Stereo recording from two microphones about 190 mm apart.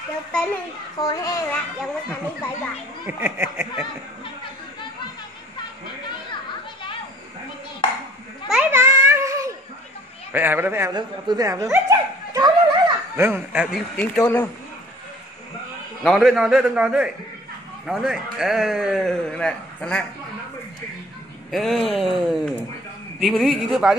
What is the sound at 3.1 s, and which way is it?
A man's voice, 10° right (ahead or behind).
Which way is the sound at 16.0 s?
Centre (ahead or behind).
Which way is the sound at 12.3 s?
20° right (ahead or behind).